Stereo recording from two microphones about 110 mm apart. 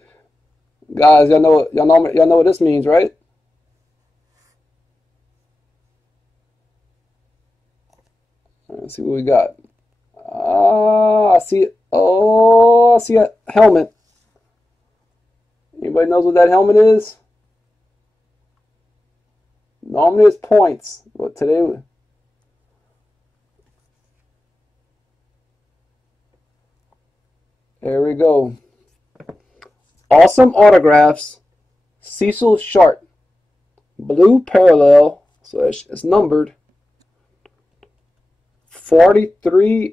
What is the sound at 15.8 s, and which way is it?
Speech, 20° left (ahead or behind).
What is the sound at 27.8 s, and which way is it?
Speech, 15° left (ahead or behind).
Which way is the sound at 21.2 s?
20° left (ahead or behind).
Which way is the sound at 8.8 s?
20° left (ahead or behind).